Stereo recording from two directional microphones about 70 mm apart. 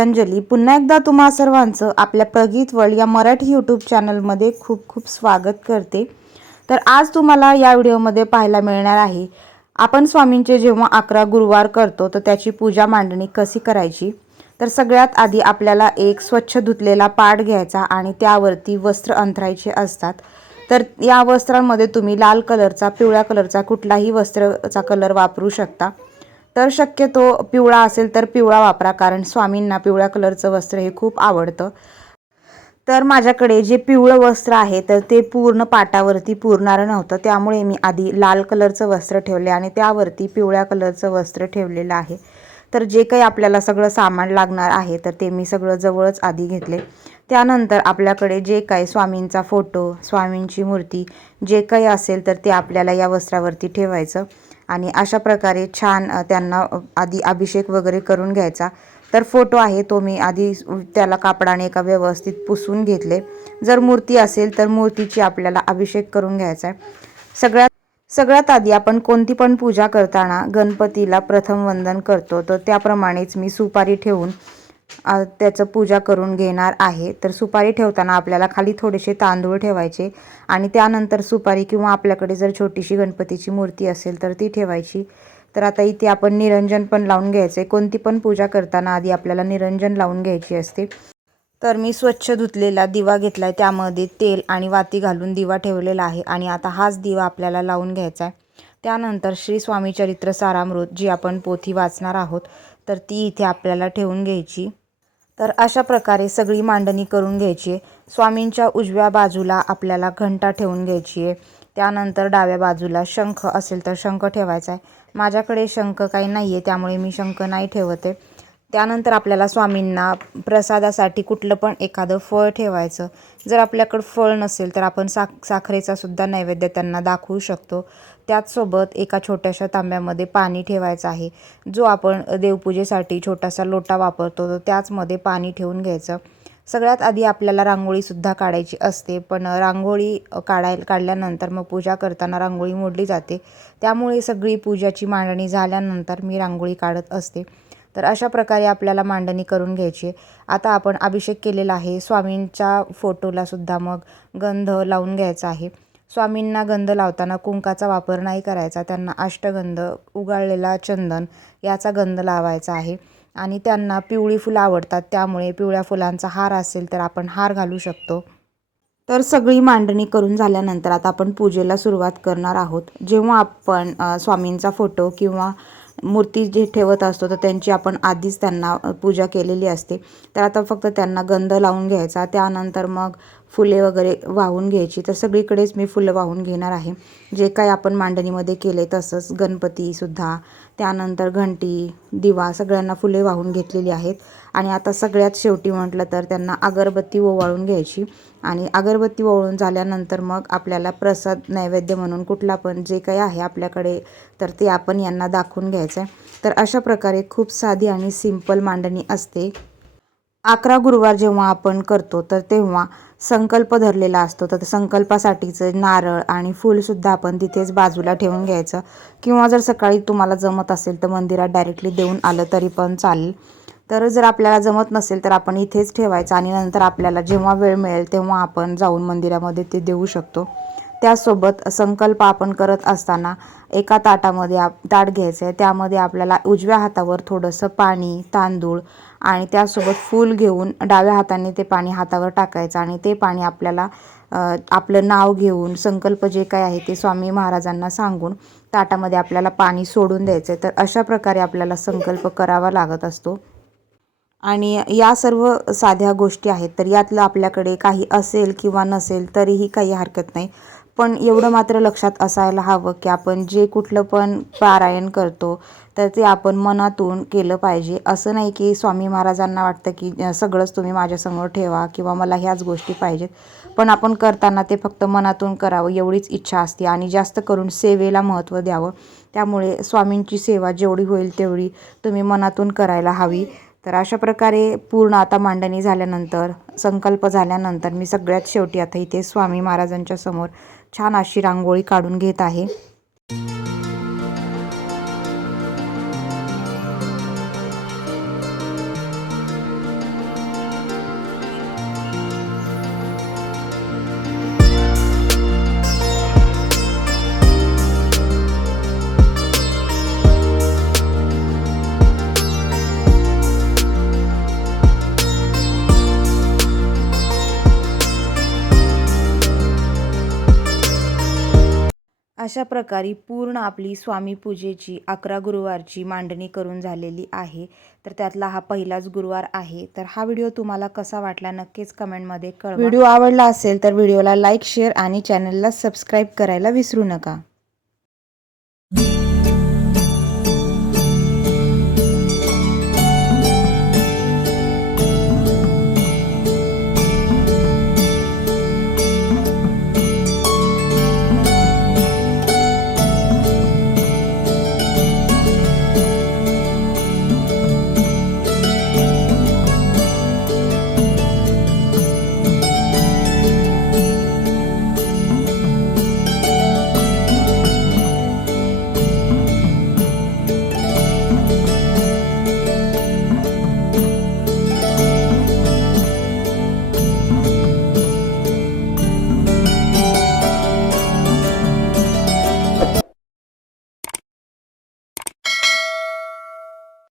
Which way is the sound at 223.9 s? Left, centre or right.
Right.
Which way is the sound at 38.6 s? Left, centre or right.
Left.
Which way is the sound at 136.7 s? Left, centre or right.
Right.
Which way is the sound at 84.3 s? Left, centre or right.
Right.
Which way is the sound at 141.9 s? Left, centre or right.
Right.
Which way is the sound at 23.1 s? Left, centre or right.
Right.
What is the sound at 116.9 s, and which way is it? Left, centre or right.
Speech, right.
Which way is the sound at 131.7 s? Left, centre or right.
Right.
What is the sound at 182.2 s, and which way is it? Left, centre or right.
A woman's voice, right.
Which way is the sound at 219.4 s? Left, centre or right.
Right.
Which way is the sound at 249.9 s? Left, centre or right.
Right.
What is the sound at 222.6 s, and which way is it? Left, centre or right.
A woman's voice, right.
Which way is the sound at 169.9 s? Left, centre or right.
Right.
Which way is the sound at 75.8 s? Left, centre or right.
Right.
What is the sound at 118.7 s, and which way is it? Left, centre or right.
A woman's voice, right.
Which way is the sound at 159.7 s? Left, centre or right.
Right.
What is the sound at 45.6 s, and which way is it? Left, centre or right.
A woman's voice, left.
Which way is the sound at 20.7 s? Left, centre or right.
Centre.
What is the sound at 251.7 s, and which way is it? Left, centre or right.
A woman's voice, right.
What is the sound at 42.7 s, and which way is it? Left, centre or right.
Speech, right.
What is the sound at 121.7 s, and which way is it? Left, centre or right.
A woman's voice, right.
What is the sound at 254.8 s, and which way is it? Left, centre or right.
Speech, right.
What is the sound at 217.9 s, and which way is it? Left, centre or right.
A woman's voice, right.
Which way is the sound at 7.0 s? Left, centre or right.
Centre.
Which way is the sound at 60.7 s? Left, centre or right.
Centre.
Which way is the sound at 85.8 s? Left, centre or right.
Right.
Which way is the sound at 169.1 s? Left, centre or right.
Right.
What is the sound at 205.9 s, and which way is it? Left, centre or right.
A woman's voice, right.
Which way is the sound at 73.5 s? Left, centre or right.
Right.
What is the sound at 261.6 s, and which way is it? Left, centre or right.
A woman's voice, right.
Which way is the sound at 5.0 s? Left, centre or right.
Right.